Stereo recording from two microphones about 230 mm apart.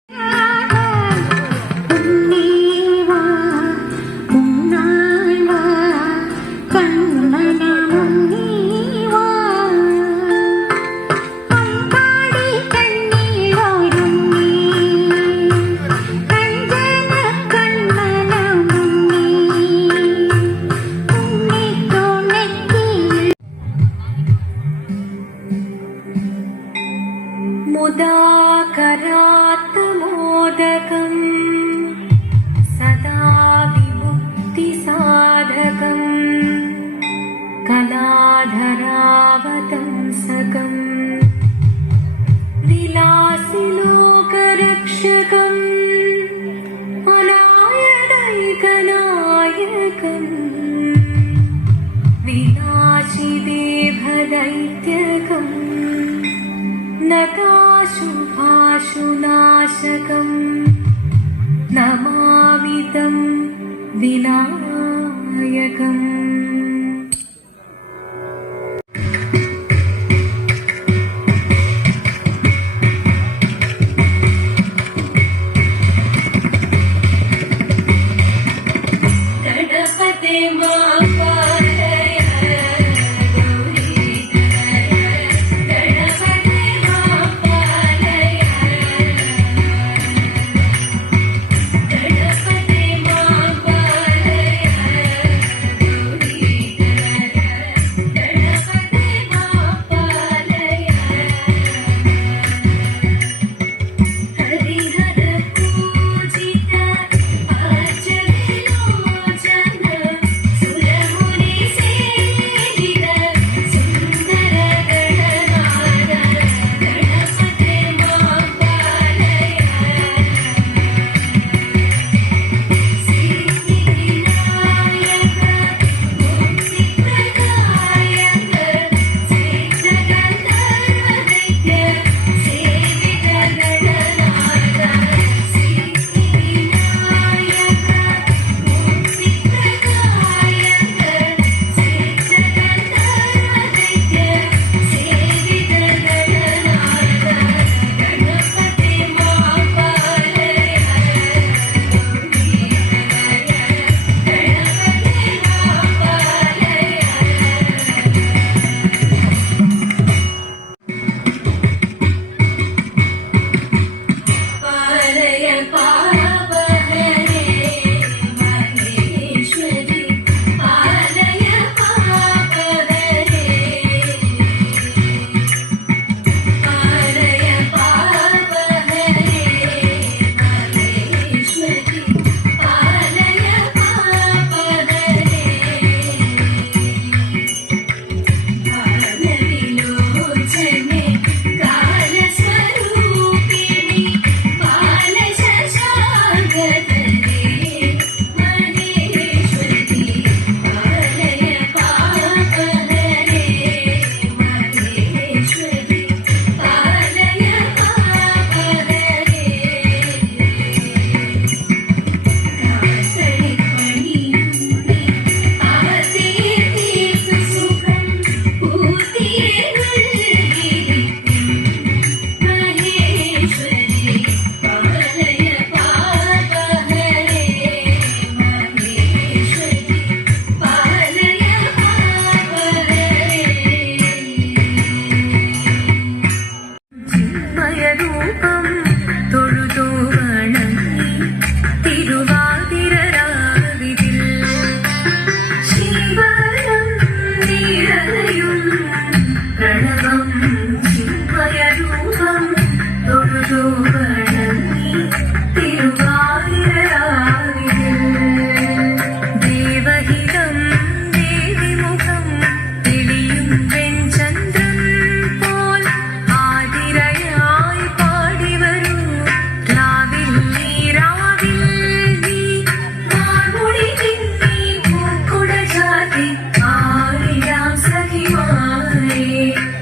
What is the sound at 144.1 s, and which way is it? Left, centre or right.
Jingle bell, right.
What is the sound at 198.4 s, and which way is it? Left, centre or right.
Music, right.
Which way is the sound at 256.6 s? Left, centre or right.
Centre.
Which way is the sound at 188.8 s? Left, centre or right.
Right.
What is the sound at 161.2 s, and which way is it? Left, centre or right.
Music, right.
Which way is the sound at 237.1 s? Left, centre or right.
Centre.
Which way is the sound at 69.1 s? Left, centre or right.
Right.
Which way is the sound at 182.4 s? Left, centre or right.
Right.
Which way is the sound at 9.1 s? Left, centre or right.
Centre.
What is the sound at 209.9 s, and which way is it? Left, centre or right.
Music, right.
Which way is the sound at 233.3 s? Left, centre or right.
Right.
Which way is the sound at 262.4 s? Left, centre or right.
Centre.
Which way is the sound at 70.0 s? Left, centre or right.
Right.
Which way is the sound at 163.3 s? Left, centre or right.
Right.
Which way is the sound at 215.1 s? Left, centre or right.
Right.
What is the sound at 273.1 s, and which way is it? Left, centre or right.
Music, centre.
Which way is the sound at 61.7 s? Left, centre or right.
Right.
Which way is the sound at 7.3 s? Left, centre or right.
Centre.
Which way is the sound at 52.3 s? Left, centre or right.
Right.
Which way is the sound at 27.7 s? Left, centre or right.
Right.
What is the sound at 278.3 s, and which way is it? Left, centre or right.
Music, centre.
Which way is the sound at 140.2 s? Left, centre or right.
Right.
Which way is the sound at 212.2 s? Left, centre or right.
Right.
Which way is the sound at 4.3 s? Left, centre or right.
Centre.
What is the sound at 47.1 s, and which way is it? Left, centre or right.
Music, right.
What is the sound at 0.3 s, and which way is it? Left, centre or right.
Music, centre.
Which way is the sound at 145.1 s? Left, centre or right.
Right.